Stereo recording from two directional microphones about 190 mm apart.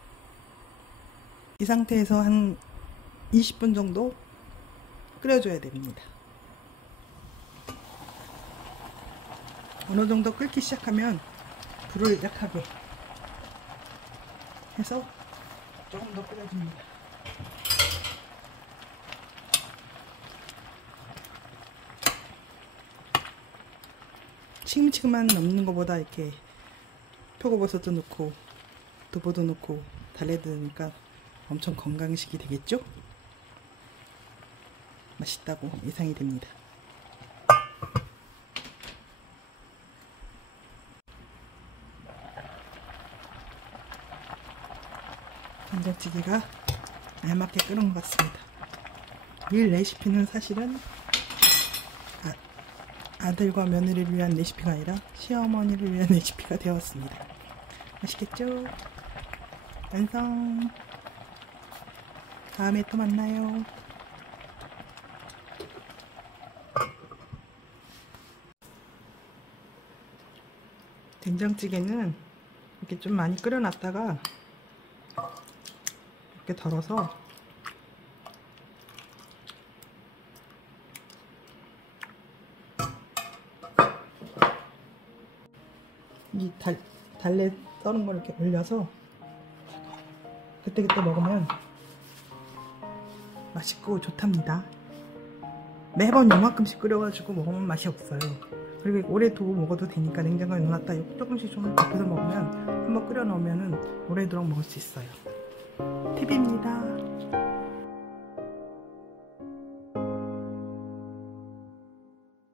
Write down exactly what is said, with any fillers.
이 상태에서 한 이십 분 정도 끓여줘야 됩니다. 어느 정도 끓기 시작하면 불을 약하게 해서 조금 더 끓여줍니다. 치금치금만 넣는 것보다 이렇게 표고버섯도 넣고 두부도 넣고 달래도 넣으니까 엄청 건강식이 되겠죠? 맛있다고 예상이 됩니다. 된장찌개가 알맞게 끓은 것 같습니다. 이 레시피는 사실은 아, 아들과 며느리를 위한 레시피가 아니라 시어머니를 위한 레시피가 되었습니다. 맛있겠죠? 완성! 다음에 또 만나요. 된장찌개는 이렇게 좀 많이 끓여놨다가 이렇게 덜어서 이 달, 달래 썰은 걸 이렇게 올려서 그때그때 먹으면 맛있고 좋답니다. 매번 요만큼씩 끓여가지고 먹으면 맛이 없어요. 그리고 오래 두고 먹어도 되니까 냉장고에 넣어놨다 조금씩 좀 데펴서 먹으면 한번 끓여 놓으면 오래도록 먹을 수 있어요. 팁입니다.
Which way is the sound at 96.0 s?
15° right (ahead or behind).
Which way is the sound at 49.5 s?
55° right (ahead or behind).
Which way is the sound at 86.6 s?
25° right (ahead or behind).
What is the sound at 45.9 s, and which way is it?
Speech, 55° right (ahead or behind).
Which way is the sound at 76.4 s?
Centre (ahead or behind).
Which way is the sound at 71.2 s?
Centre (ahead or behind).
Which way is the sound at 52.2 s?
55° right (ahead or behind).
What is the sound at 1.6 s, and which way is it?
Speech, 50° left (ahead or behind).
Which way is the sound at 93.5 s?
15° right (ahead or behind).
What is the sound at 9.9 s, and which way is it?
Speech, 60° right (ahead or behind).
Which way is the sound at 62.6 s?
50° right (ahead or behind).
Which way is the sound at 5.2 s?
50° left (ahead or behind).